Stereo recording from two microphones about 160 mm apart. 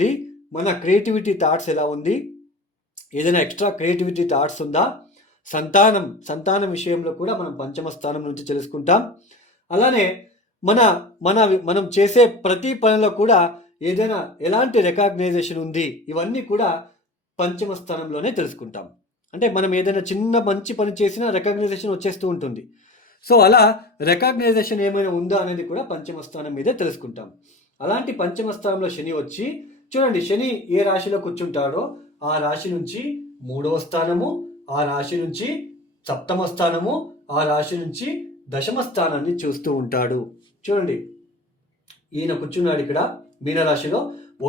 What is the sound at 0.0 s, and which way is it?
Speech, 45° left (ahead or behind).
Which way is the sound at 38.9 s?
50° left (ahead or behind).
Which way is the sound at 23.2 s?
80° left.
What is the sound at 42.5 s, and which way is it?
Speech, 40° left (ahead or behind).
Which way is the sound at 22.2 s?
45° left (ahead or behind).